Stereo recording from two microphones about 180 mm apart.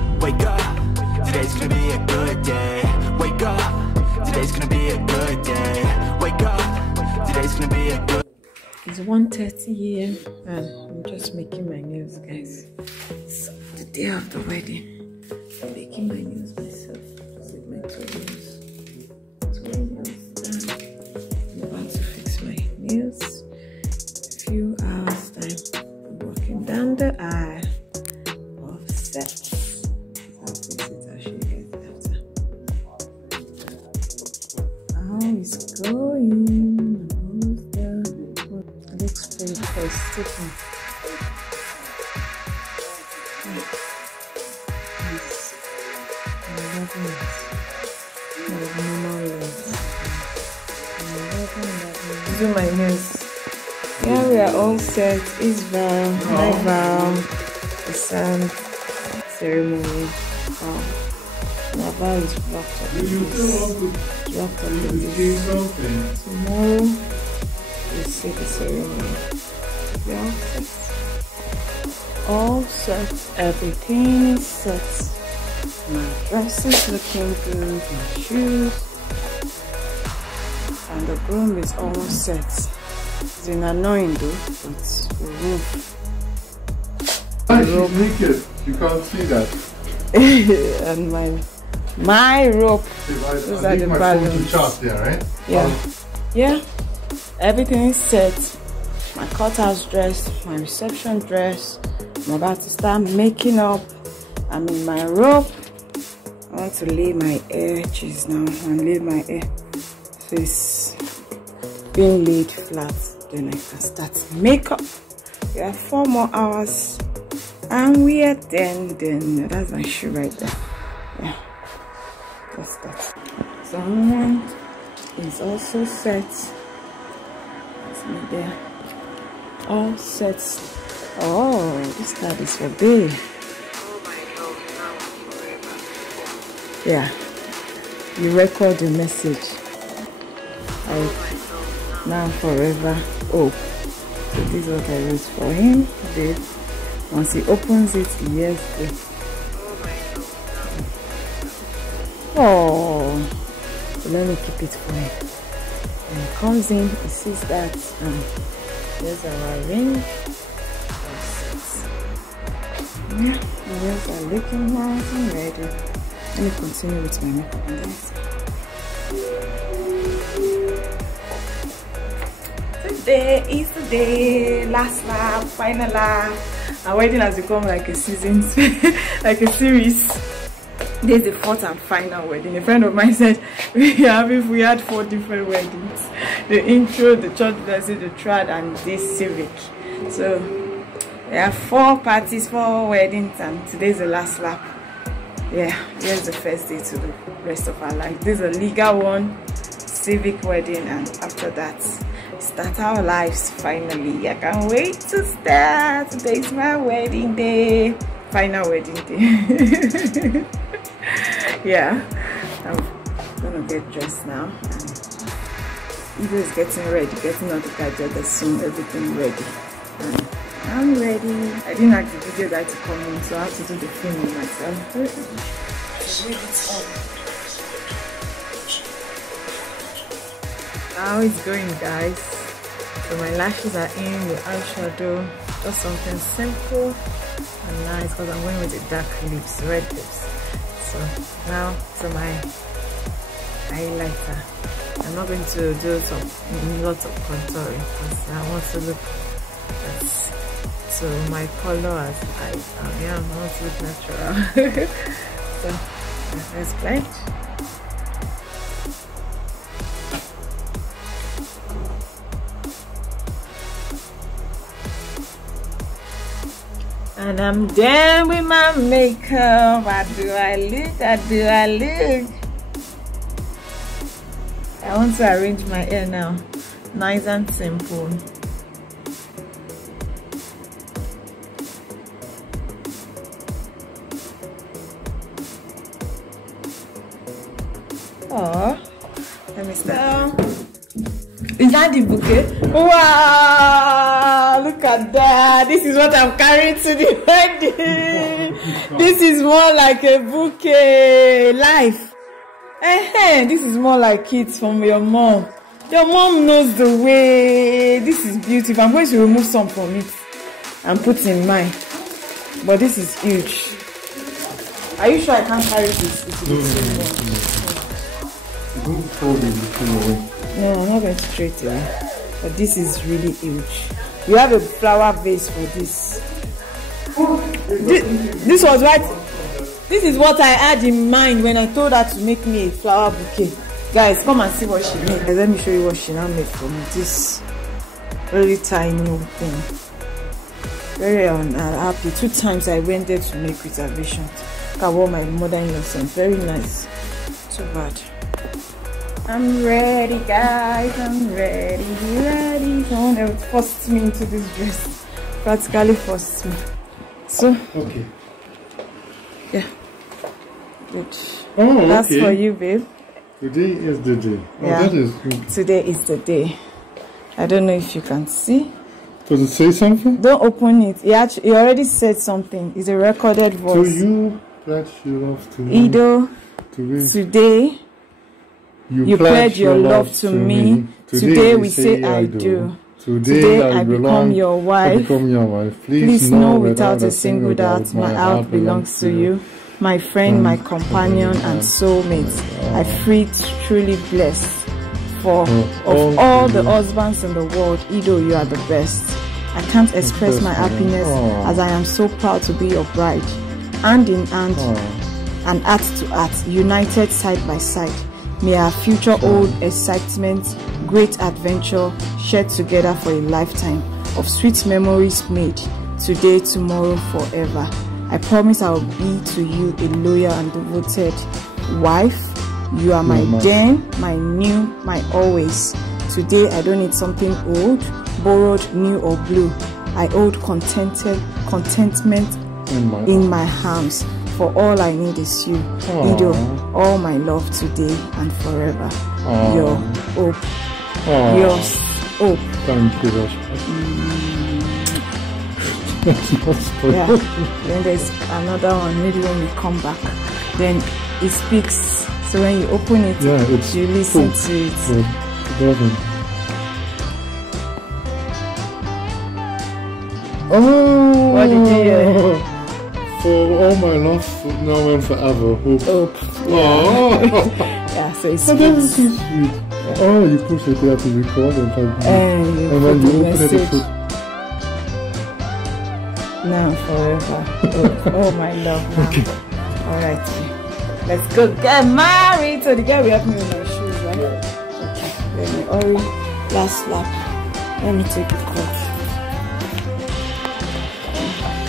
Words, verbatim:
Wake up, today's gonna be a good day. Wake up, today's gonna be a good day. Wake up, today's gonna be a good. It's one thirty a m and I'm just making my nails, guys. It's the day of the wedding. I'm making my nails myself. Just with my two nails. Two nails done. I'm about to fix my nails. A few hours time. I'm walking down the aisle of sets. I'll fix it. I'll show you guys after. How it's going. Looks pretty close, sticking. Nice. I'm loving it. Like normal length. I'm loving that. Do my nails. Yeah, we are all set. It's Val, my Val, the sun ceremony. Wow. My Val is wrapped up in this. Wrapped up in this. Tomorrow. You see the ceremony. Yeah, all set. Everything is set. My dress is looking good. My shoes. And the groom is almost set. It's an annoying though, but we'll move. Why she's naked? You can't see that. And my my rope. Those are the balloons. There, right? Yeah. Um, yeah. Everything is set. My courthouse dress, my reception dress. I'm about to start making up. I'm in my robe. I want to lay my edges now and lay my hair. So it's being laid flat. Then I can start makeup. We have four more hours. And we are then, then. That's my shoe right there. Yeah. That's that. Someone is also set. Me there, all sets. Oh, this card is for babe. Yeah, you record the message. I now forever. Oh, so this is what I wrote for him. Babe, once he opens it, yes. Babe. Oh, so let me keep it for him. When he comes in, he sees that um, there's our ring. Yeah, the nails are looking nice and ready. Let me continue with my makeup on this. Today is the day, last lap, final lap. Our wedding has become like a season, like a series. This is the fourth and final wedding. A friend of mine said we have if we had four different weddings: the intro, the church blessing, the trad, and this civic. So we have four parties, four weddings, and today's the last lap. Yeah, here's the first day to the rest of our life. This is a legal one, civic wedding, and after that, start our lives finally. I can't wait to start. Today's my wedding day, final wedding day. Yeah, I'm gonna get dressed now. Ido is getting ready, getting out the gadget soon, everything ready. And I'm ready. I didn't like the video guy to come in, so I have to do the filming myself. How it's going, guys? So my lashes are in, the eyeshadow, just something simple and nice because I'm going with the dark lips, red lips. So now to my highlighter. I'm not going to do some lots of contouring because I want to look as so my color as I um, yeah, I want to look natural. So let's blend. And I'm done with my makeup. How do I look? How do I look? I want to arrange my hair now. Nice and simple. Oh, let me start. Is that the bouquet? Wow, look at that. This is what I'm carrying to the wedding. This is more like a bouquet. Life. Eh, this is more like it from your mom. Your mom knows the way. This is beautiful. I'm going to remove some from it and put in mine. But this is huge. Are you sure I can't carry this? It's no, no, no, no. Don't fold it away. No, I'm not going straight away. But this is really huge. We have a flower vase for this. This, this was what. This is what I had in mind when I told her to make me a flower bouquet. Guys, come and see what she made. Let me show you what she now made for me. This really tiny thing. Very unhappy. Two times I went there to make reservations. I wore my mother-in-law sent. Very nice. So bad. I'm ready, guys. I'm ready, ready. Someone else forced me into this dress. Practically forced me. So, okay. Yeah. Good. Oh, that's okay. For you, babe. Today is the day. Oh, yeah. That is good. Today is the day. I don't know if you can see. Does it say something? Don't open it. He, actually, he already said something. It's a recorded voice. So you pledge your love to me. Ido, today. today You, you pledge your love, love to me. me. Today, Today we say I do. do. Today, Today I, I become your wife. I become your wife. Please, Please know without a single doubt, my heart belongs to you. My friend, my companion, and soulmate. I feel truly blessed. For of all the husbands in the world, Ido, you are the best. I can't express my happiness as I am so proud to be your bride. Hand in hand and heart to heart, united side by side. May our future hold excitement, great adventure, shared together for a lifetime of sweet memories made today, tomorrow, forever. I promise I will be to you a loyal and devoted wife. You are my then, my new, my always. Today I don't need something old, borrowed, new or blue. I hold contented contentment in my, in my arms. For all I need is you. Aww. Ido, all my love today and forever. Aww. Your hope. Aww. Yours hope. Thank you. Mm. Yeah. Then there's another one, maybe when we come back. Then it speaks. So when you open it, yeah, it's you listen cool. to it. Yeah, oh! What did you hear? For all my love, now and forever. Hope. Hope. Yeah. Oh. Yeah, so it's sweet. Oh, so sweet. Yeah. Oh, you push it there to record and, and, and you and when you open message. it, put... Now forever. Oh, oh my love. Now. Okay. Alright. Let's go get married. So the guy will help me with my shoes, right? Yeah. Okay. Let me hurry. Last lap. Let me take the coach.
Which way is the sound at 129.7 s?
25° left (ahead or behind).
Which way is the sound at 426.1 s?
15° right (ahead or behind).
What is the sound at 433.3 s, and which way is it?
Speech, 20° right (ahead or behind).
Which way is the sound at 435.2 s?
15° right (ahead or behind).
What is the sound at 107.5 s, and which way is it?
Music, 15° right (ahead or behind).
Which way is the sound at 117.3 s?
Centre (ahead or behind).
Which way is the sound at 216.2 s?
Centre (ahead or behind).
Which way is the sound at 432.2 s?
Centre (ahead or behind).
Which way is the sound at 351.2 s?
Centre (ahead or behind).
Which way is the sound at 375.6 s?
10° right (ahead or behind).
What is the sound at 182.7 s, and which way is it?
Music, 5° right (ahead or behind).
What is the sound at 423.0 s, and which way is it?
Speech, centre (ahead or behind).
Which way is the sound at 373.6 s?
45° left (ahead or behind).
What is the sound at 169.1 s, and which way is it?
Music, centre (ahead or behind).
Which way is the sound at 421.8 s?
20° right (ahead or behind).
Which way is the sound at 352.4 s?
Centre (ahead or behind).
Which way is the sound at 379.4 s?
10° right (ahead or behind).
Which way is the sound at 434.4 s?
15° right (ahead or behind).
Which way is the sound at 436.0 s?
15° right (ahead or behind).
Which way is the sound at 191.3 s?
Centre (ahead or behind).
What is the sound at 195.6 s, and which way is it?
A woman's voice, centre (ahead or behind).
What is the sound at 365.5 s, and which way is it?
Speech, centre (ahead or behind).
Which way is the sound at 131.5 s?
Centre (ahead or behind).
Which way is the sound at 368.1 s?
15° left (ahead or behind).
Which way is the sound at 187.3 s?
5° right (ahead or behind).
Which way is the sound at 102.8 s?
5° left (ahead or behind).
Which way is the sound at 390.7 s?
Centre (ahead or behind).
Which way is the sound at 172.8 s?
Centre (ahead or behind).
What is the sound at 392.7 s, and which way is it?
Speech, 15° right (ahead or behind).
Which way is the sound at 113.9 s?
25° left (ahead or behind).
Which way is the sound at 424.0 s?
10° right (ahead or behind).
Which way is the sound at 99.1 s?
Centre (ahead or behind).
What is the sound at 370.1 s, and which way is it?
A woman's voice, 15° left (ahead or behind).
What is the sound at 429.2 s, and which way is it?
Speech, centre (ahead or behind).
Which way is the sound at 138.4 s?
Centre (ahead or behind).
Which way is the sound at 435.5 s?
Centre (ahead or behind).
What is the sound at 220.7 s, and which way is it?
Speech, centre (ahead or behind).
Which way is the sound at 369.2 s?
35° left (ahead or behind).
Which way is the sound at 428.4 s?
15° right (ahead or behind).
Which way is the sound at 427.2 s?
Centre (ahead or behind).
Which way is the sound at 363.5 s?
45° left (ahead or behind).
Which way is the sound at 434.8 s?
Centre (ahead or behind).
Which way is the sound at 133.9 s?
Centre (ahead or behind).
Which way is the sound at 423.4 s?
20° right (ahead or behind).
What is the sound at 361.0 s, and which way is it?
A woman's voice, 20° left (ahead or behind).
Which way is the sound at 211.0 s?
Centre (ahead or behind).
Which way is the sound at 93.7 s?
Centre (ahead or behind).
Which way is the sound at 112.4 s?
15° left (ahead or behind).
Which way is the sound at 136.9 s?
20° left (ahead or behind).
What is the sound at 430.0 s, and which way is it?
Speech, 15° right (ahead or behind).